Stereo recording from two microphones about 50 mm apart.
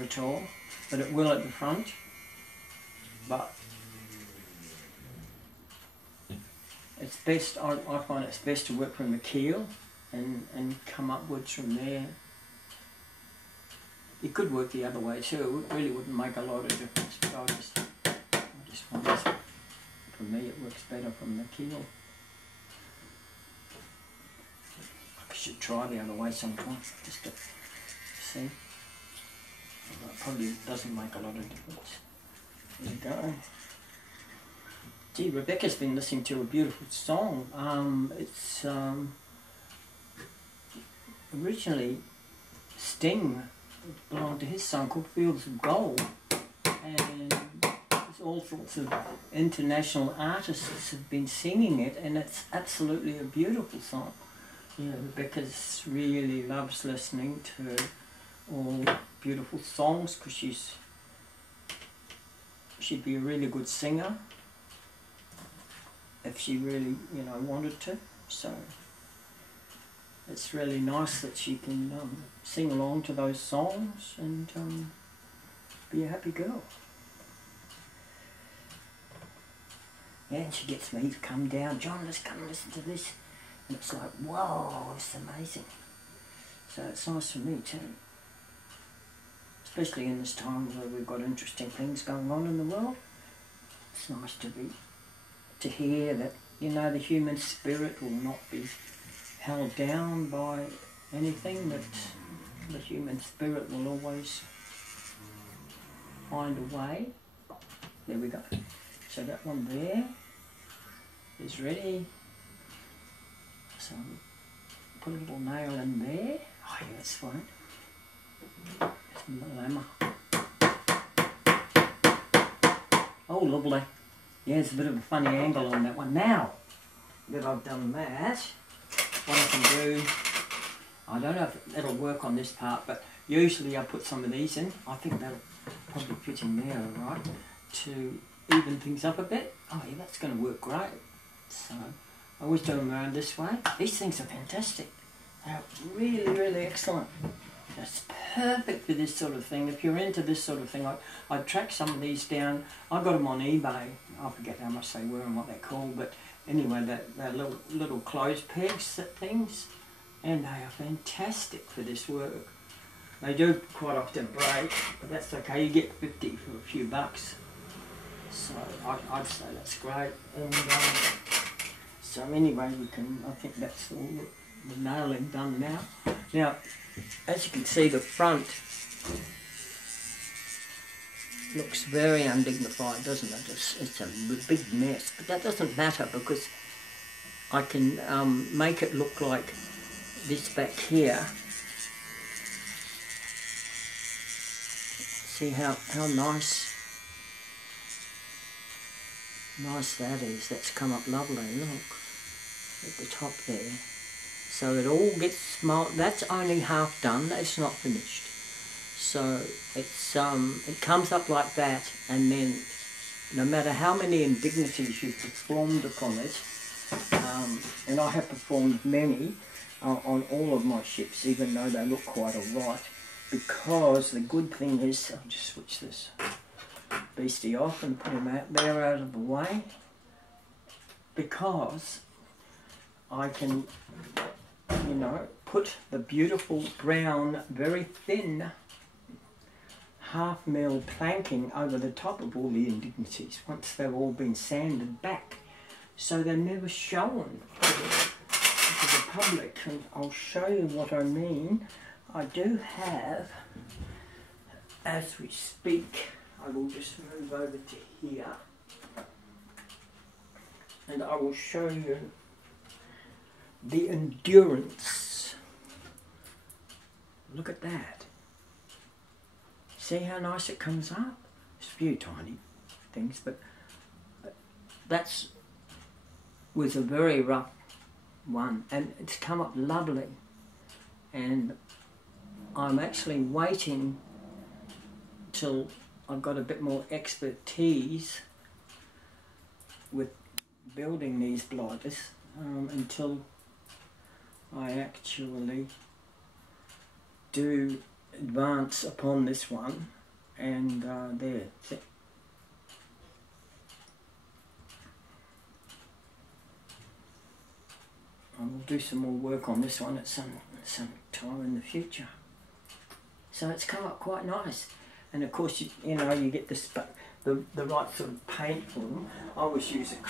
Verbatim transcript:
at all, but it will at the front. But it's best, I, I find it's best to work from the keel and, and come upwards from there. You could work the other way too, it really wouldn't make a lot of difference, but I just, I just find this, for me it works better from the keel. I should try the other way sometime, just to see. That probably doesn't make a lot of difference. There you go. Gee, Rebecca's been listening to a beautiful song. Um, it's um, originally Sting, it belonged to his song called Fields of Gold, and there's all sorts of international artists have been singing it, and it's absolutely a beautiful song. Yeah, Rebecca's really loves listening to all beautiful songs because she's she'd be a really good singer if she really, you know, wanted to. So it's really nice that she can um, sing along to those songs and um, be a happy girl. Yeah, and she gets me to come down, John, let's come and listen to this. And it's like, whoa, it's amazing. So it's nice for me too. Especially in this time where we've got interesting things going on in the world. It's nice to be, to hear that, you know, the human spirit will not be held down by anything, that the human spirit will always find a way. There we go. So that one there is ready. So put a little nail in there. Oh yeah, that's fine. Some hammer. Oh, lovely. Yeah, it's a bit of a funny angle on that one. Now that I've done that, what I can do, I don't know if it'll work on this part, but usually I put some of these in. I think that'll probably fit in there, alright, to even things up a bit. Oh yeah, that's going to work great. So I always do them around this way. These things are fantastic. They're really, really excellent. It's perfect for this sort of thing. If you're into this sort of thing, I, I'd track some of these down. I got them on eBay. I forget how much they were and what they're called, but anyway, they're, they're little, little clothes pegs things, and they are fantastic for this work. They do quite often break, but that's okay. You get fifty for a few bucks. So I'd, I'd say that's great. And um, so anyway, we can. I think that's all the nailing done now. Now, as you can see, the front looks very undignified, doesn't it? It's, it's a big mess, but that doesn't matter because I can um, make it look like this back here. See how, how nice, nice that is. That's come up lovely, look, at the top there. So it all gets smart. That's only half done, that's not finished. So it's um, it comes up like that, and then no matter how many indignities you've performed upon it, um, and I have performed many uh, on all of my ships, even though they look quite alright, because the good thing is, I'll just switch this beastie off and put him out there out of the way, because I can, you know, put the beautiful brown, very thin half mil planking over the top of all the indignities once they've all been sanded back, so they're never shown to the, to the public. And I'll show you what I mean. I do have, as we speak, I will just move over to here and I will show you the endurance. Look at that. See how nice it comes up? It's a few tiny things, but, but that's with a very rough one, and it's come up lovely. And I'm actually waiting till I've got a bit more expertise with building these blighters um, until I actually do advance upon this one. And uh, there, I will do some more work on this one at some some time in the future. So it's come up quite nice, and of course you you know you get the the the right sort of paint for them. I always use a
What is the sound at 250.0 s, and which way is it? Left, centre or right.
Speech, left.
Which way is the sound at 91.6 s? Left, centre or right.
Centre.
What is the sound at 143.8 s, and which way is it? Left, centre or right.
Speech, centre.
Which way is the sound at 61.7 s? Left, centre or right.
Centre.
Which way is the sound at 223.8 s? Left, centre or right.
Left.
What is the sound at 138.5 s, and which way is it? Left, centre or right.
Speech, centre.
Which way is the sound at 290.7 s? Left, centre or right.
Centre.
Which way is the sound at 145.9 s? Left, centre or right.
Centre.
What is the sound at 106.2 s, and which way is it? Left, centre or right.
Speech, centre.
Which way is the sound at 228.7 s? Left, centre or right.
Centre.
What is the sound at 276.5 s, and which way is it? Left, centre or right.
Speech, left.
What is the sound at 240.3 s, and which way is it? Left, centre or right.
Speech, centre.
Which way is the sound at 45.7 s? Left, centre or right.
Centre.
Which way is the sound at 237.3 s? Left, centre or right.
Centre.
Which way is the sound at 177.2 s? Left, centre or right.
Centre.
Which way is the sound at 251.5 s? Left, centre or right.
Centre.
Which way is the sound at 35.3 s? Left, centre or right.
Centre.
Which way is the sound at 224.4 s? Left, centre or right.
Centre.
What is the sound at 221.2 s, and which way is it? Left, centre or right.
Speech, left.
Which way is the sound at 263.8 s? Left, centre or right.
Left.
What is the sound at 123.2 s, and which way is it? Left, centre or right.
Speech, centre.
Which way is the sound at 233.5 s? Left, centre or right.
Centre.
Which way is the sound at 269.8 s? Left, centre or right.
Centre.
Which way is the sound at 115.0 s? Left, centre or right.
Centre.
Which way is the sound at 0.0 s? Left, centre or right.
Centre.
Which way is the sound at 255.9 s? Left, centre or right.
Left.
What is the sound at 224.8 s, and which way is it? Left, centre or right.
Speech, centre.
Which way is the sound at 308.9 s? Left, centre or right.
Centre.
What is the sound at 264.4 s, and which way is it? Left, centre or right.
Speech, centre.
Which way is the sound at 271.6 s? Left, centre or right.
Centre.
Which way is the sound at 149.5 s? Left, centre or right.
Centre.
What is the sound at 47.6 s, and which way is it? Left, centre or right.
Chop, centre.